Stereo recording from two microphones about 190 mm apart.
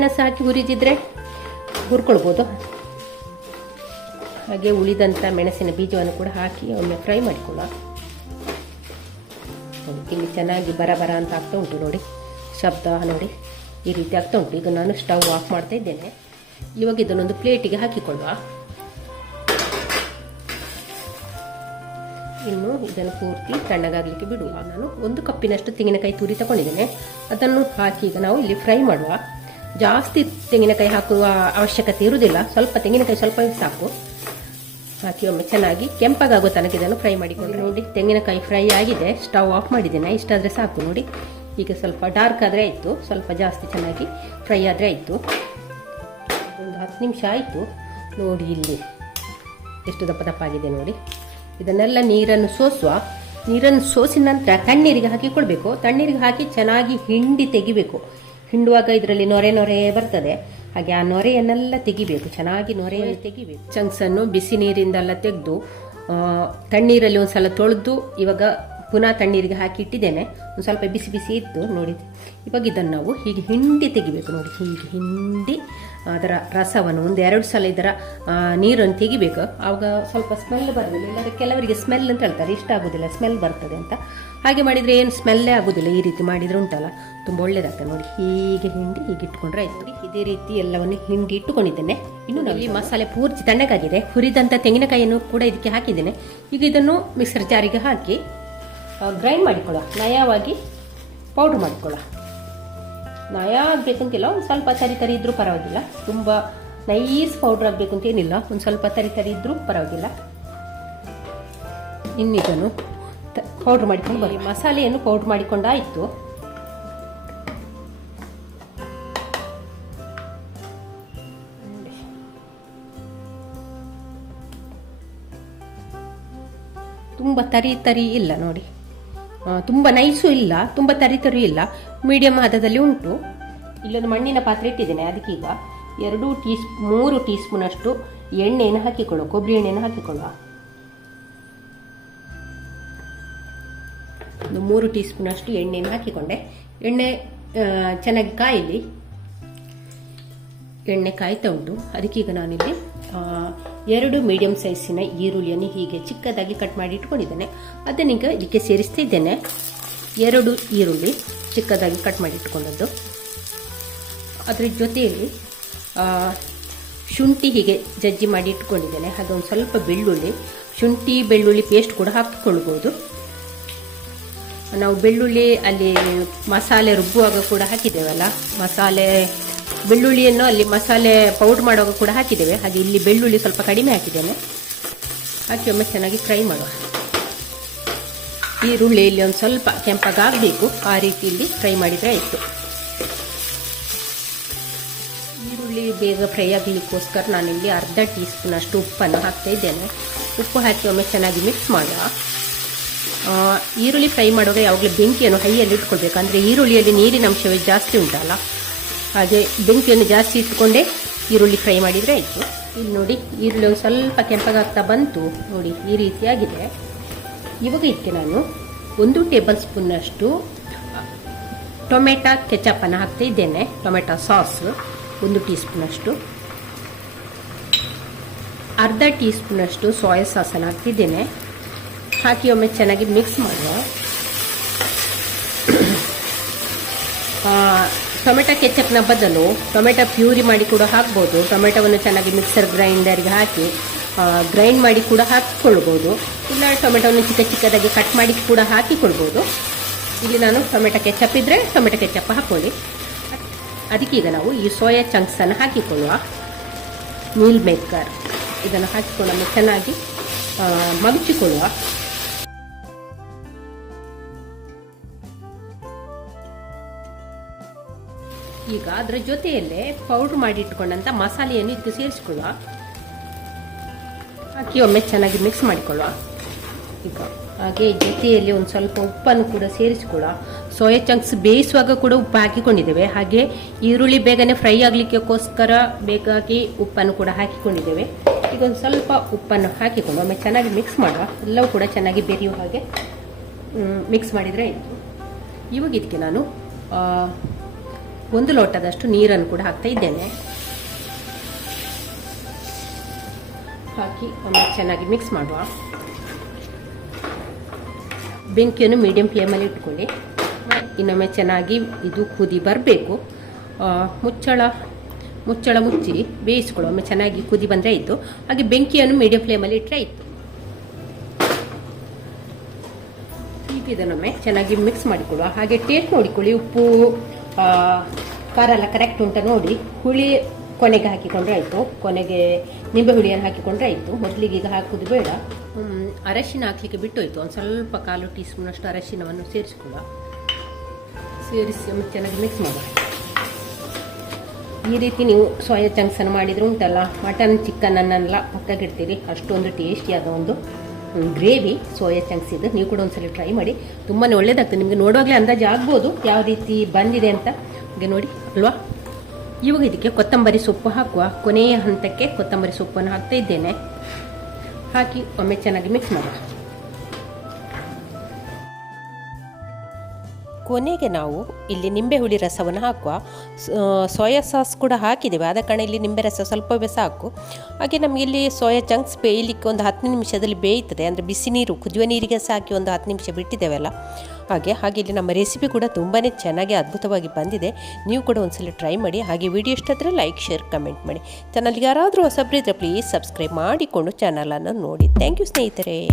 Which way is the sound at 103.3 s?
45° right (ahead or behind).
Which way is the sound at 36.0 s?
60° right (ahead or behind).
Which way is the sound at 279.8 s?
60° right (ahead or behind).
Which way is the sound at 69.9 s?
55° right (ahead or behind).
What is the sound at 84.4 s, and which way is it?
A woman's voice, 55° right (ahead or behind).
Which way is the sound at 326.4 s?
45° right (ahead or behind).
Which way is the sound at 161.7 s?
55° right (ahead or behind).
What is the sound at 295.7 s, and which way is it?
A woman's voice, 55° right (ahead or behind).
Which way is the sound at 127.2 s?
50° right (ahead or behind).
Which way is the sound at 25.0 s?
55° right (ahead or behind).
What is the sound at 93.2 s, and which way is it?
A woman's voice, 60° right (ahead or behind).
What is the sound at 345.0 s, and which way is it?
A woman's voice, 50° right (ahead or behind).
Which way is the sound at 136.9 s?
30° right (ahead or behind).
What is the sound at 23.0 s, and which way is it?
A woman's voice, 60° right (ahead or behind).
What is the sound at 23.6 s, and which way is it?
Speech, 60° right (ahead or behind).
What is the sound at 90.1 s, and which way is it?
A woman's voice, 40° right (ahead or behind).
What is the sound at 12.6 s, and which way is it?
A woman's voice, 55° right (ahead or behind).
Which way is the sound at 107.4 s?
45° right (ahead or behind).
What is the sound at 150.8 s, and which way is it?
A woman's voice, 55° right (ahead or behind).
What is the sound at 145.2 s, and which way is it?
A woman's voice, 30° right (ahead or behind).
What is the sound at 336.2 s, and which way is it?
A woman's voice, 55° right (ahead or behind).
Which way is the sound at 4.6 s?
55° right (ahead or behind).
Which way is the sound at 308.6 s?
60° right (ahead or behind).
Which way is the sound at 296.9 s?
45° right (ahead or behind).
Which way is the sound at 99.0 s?
40° right (ahead or behind).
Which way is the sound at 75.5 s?
60° right (ahead or behind).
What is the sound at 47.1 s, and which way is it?
A woman's voice, 50° right (ahead or behind).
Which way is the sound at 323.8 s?
60° right (ahead or behind).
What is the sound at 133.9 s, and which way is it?
Speech, 40° right (ahead or behind).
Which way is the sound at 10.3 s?
55° right (ahead or behind).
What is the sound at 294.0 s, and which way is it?
A woman's voice, 60° right (ahead or behind).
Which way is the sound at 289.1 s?
60° right (ahead or behind).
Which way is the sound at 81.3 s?
50° right (ahead or behind).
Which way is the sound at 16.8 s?
50° right (ahead or behind).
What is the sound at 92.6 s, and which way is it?
A woman's voice, 55° right (ahead or behind).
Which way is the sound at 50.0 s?
55° right (ahead or behind).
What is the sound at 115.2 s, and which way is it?
Speech, 40° right (ahead or behind).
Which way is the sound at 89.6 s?
55° right (ahead or behind).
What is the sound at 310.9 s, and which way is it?
A woman's voice, 60° right (ahead or behind).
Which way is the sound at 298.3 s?
55° right (ahead or behind).